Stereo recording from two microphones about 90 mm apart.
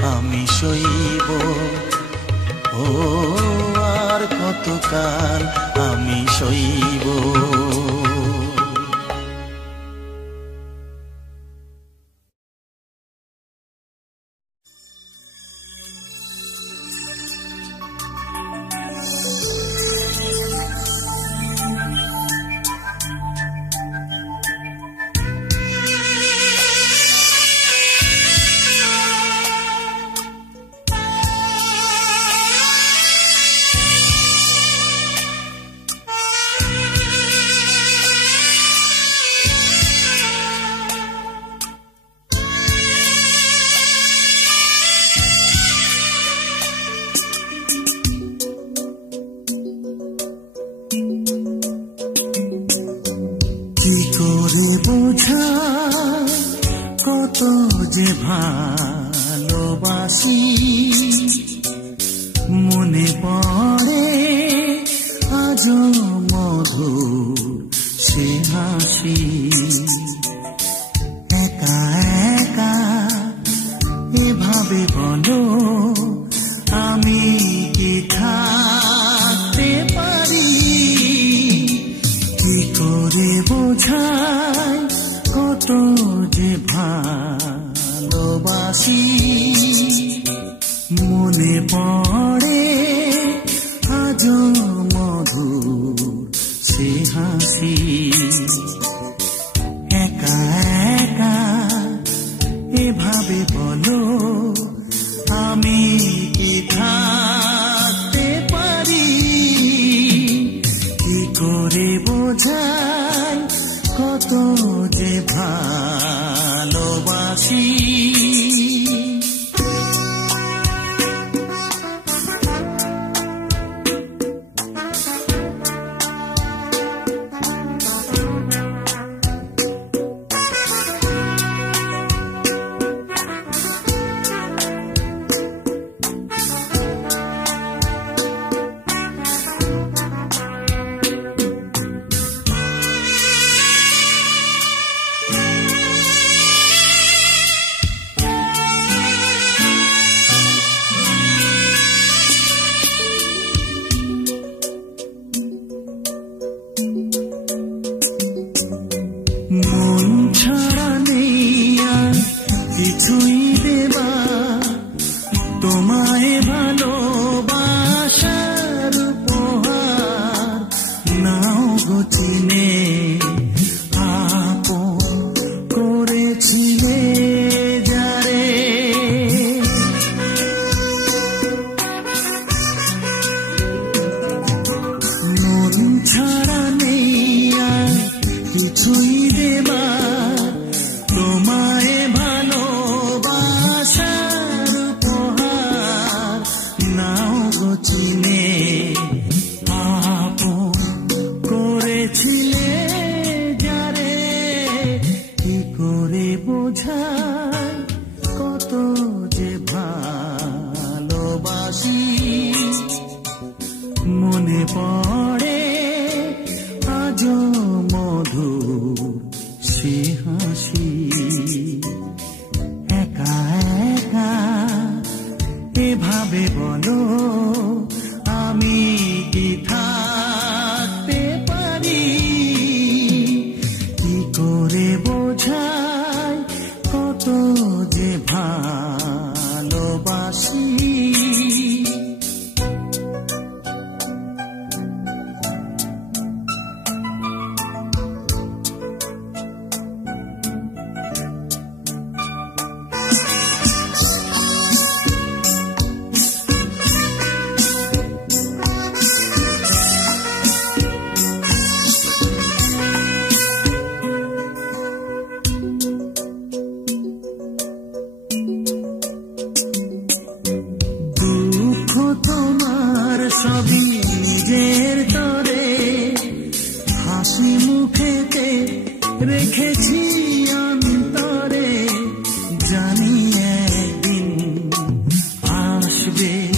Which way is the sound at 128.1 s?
25° right (ahead or behind).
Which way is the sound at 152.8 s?
20° right (ahead or behind).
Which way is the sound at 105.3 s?
30° right (ahead or behind).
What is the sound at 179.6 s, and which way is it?
Music, 35° right (ahead or behind).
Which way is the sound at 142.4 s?
30° right (ahead or behind).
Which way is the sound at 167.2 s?
30° right (ahead or behind).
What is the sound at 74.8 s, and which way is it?
Music, 20° right (ahead or behind).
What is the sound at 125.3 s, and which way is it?
Music, 20° right (ahead or behind).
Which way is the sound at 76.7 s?
25° right (ahead or behind).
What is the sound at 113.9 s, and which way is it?
Music, 45° right (ahead or behind).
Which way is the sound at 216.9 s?
30° right (ahead or behind).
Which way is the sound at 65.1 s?
40° right (ahead or behind).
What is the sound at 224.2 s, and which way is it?
Music, 25° right (ahead or behind).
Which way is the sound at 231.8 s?
25° right (ahead or behind).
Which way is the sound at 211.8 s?
35° right (ahead or behind).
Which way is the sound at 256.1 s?
25° right (ahead or behind).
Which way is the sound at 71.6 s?
30° right (ahead or behind).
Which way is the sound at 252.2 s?
30° right (ahead or behind).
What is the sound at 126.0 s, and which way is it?
Music, 40° right (ahead or behind).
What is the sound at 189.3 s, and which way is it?
Music, 25° right (ahead or behind).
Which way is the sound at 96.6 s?
35° right (ahead or behind).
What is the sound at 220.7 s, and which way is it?
Music, 25° right (ahead or behind).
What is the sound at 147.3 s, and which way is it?
Music, 20° right (ahead or behind).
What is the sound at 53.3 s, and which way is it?
Music, 30° right (ahead or behind).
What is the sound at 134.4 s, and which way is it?
Music, 25° right (ahead or behind).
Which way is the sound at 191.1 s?
25° right (ahead or behind).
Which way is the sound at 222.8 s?
30° right (ahead or behind).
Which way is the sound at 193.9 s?
20° right (ahead or behind).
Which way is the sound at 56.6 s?
25° right (ahead or behind).